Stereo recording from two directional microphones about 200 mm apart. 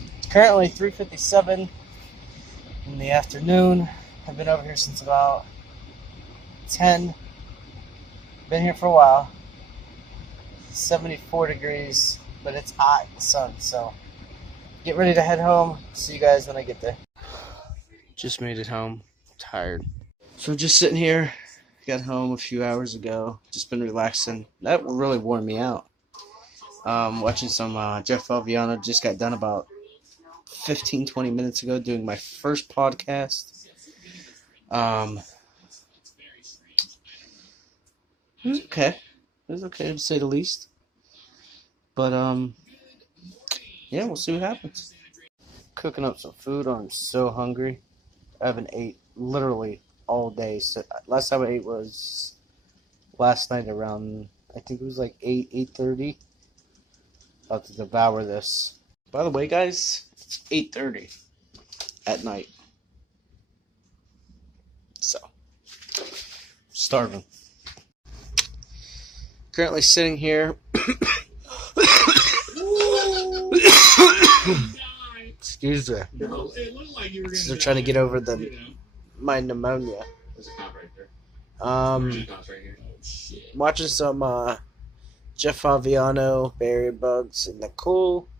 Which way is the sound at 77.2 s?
Centre (ahead or behind).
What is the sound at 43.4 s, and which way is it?
Tick-tock, 5° right (ahead or behind).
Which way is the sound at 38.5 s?
10° right (ahead or behind).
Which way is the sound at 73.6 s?
15° right (ahead or behind).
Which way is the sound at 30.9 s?
5° right (ahead or behind).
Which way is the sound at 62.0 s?
10° right (ahead or behind).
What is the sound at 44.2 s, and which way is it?
Speech, 5° right (ahead or behind).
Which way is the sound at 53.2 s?
15° right (ahead or behind).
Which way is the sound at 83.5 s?
Centre (ahead or behind).